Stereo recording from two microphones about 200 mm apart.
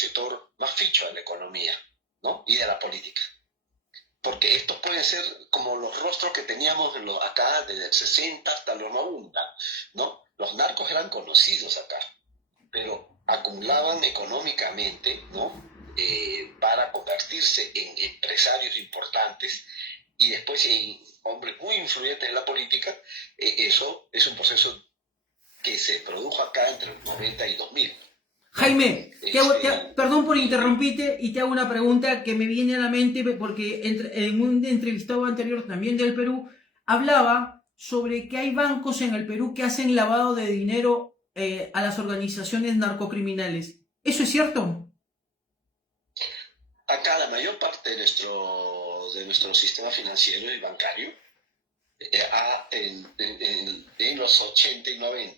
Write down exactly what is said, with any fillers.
sector más ficho de la economía, ¿no? Y de la política. Porque estos pueden ser como los rostros que teníamos en los, acá desde el sesenta hasta los noventa, ¿no? Los narcos eran conocidos acá, pero acumulaban económicamente, ¿no? Eh, para convertirse en empresarios importantes y después en hombres muy influyentes en la política. Eh, eso es un proceso que se produjo acá entre los noventa y dos mil. Jaime, te hago, te, perdón por interrumpirte y te hago una pregunta que me viene a la mente porque entre, en un entrevistado anterior también del Perú hablaba sobre que hay bancos en el Perú que hacen lavado de dinero eh, a las organizaciones narcocriminales. ¿Eso es cierto? Acá la mayor parte de nuestro, de nuestro sistema financiero y bancario eh, a, en, en, en los ochenta y noventa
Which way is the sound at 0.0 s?
50° right (ahead or behind).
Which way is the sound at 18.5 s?
50° right (ahead or behind).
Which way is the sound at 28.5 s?
Centre (ahead or behind).